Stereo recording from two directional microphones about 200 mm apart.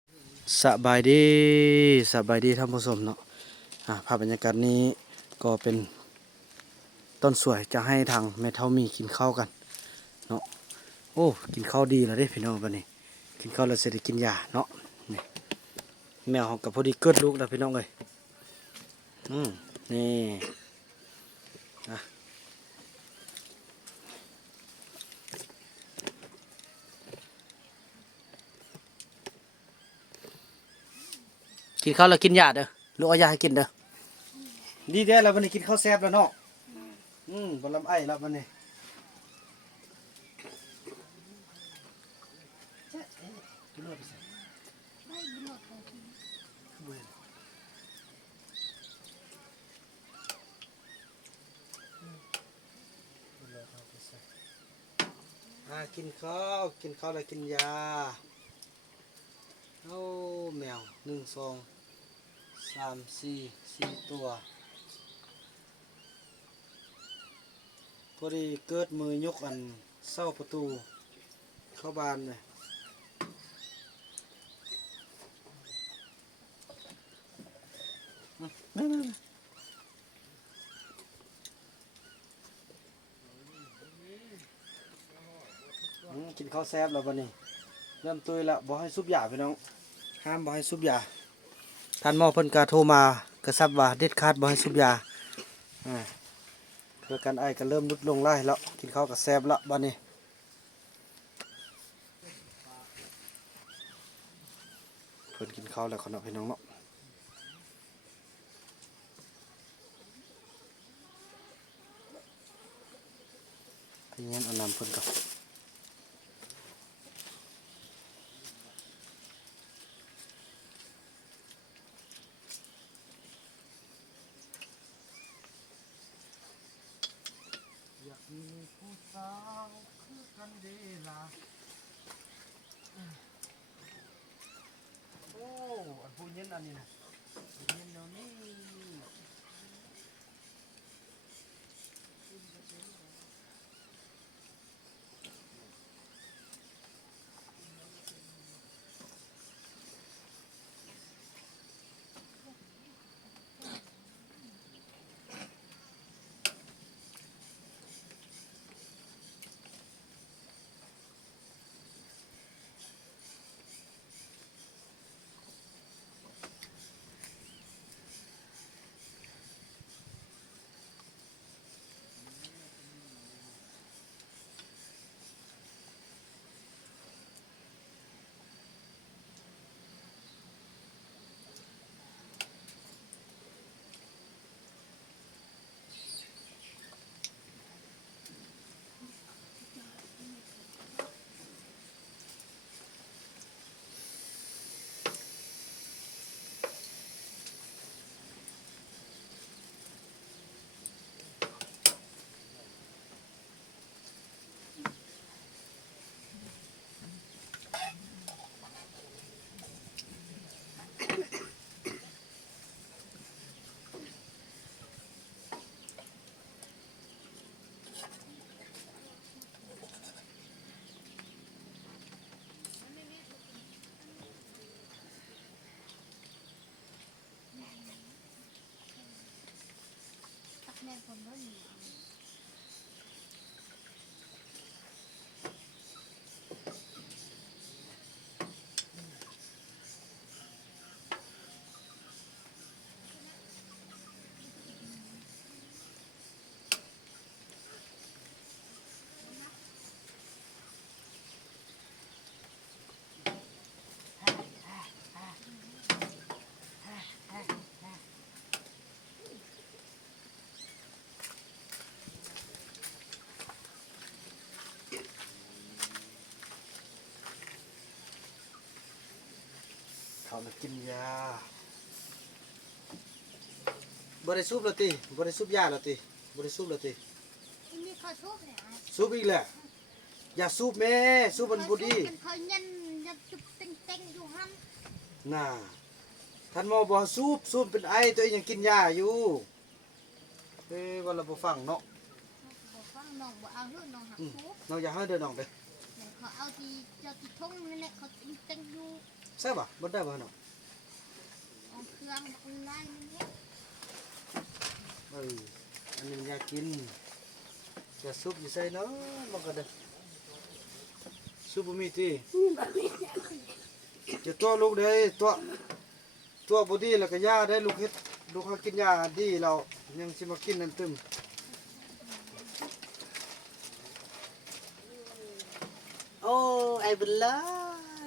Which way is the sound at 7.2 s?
15° right (ahead or behind).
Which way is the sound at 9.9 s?
20° right (ahead or behind).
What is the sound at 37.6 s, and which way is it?
Speech, 35° left (ahead or behind).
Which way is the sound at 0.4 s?
Centre (ahead or behind).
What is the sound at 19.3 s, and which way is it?
Speech, 5° right (ahead or behind).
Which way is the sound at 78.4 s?
20° left (ahead or behind).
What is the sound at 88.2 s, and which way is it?
Speech, 25° left (ahead or behind).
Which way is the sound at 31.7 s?
Centre (ahead or behind).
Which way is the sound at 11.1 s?
5° right (ahead or behind).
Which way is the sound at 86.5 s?
25° left (ahead or behind).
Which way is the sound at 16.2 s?
5° right (ahead or behind).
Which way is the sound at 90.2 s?
45° left (ahead or behind).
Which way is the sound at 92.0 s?
10° left (ahead or behind).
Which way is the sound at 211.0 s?
10° left (ahead or behind).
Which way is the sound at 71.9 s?
10° left (ahead or behind).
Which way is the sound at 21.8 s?
5° right (ahead or behind).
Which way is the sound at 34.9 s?
40° left (ahead or behind).